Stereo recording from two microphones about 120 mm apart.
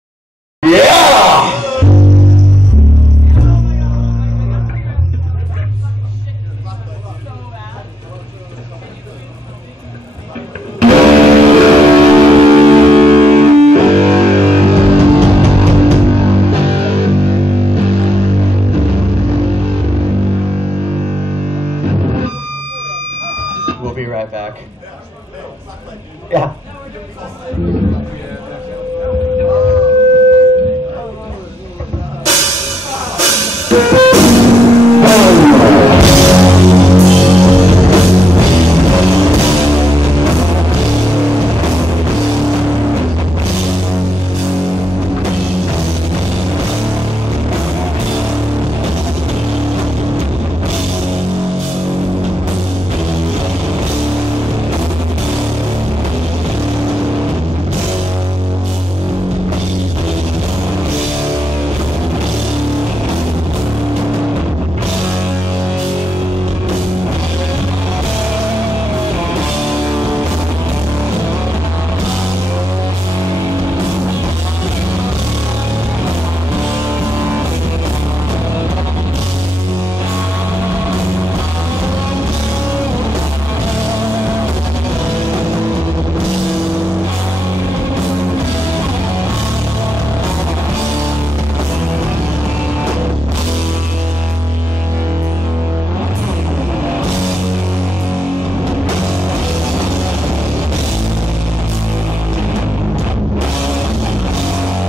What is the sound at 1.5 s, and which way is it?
Music, 55° right (ahead or behind).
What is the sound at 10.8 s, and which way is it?
Music, 60° right (ahead or behind).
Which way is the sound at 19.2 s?
55° right (ahead or behind).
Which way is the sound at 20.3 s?
60° right (ahead or behind).